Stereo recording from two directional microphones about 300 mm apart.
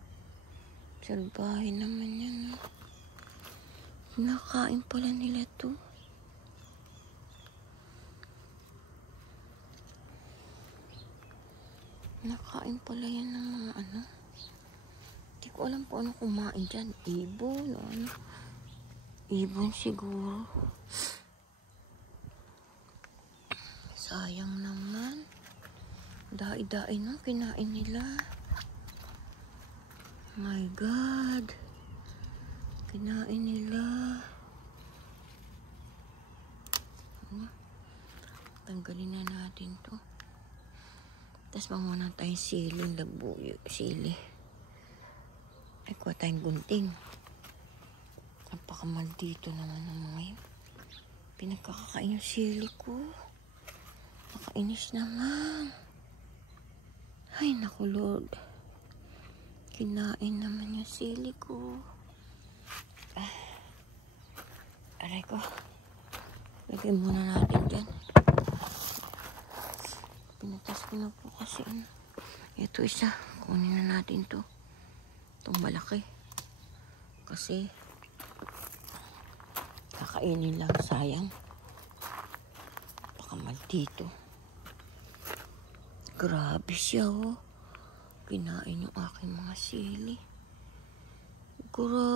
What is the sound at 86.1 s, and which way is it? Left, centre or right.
Speech, right.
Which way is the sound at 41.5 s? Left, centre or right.
Centre.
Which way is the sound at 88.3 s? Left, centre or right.
Centre.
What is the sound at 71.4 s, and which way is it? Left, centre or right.
Speech, centre.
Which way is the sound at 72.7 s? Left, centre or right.
Right.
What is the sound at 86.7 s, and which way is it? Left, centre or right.
Speech, right.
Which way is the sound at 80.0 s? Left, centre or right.
Right.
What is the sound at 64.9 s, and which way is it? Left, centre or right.
Speech, right.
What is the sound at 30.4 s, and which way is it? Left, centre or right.
Speech, centre.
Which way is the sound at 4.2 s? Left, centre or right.
Centre.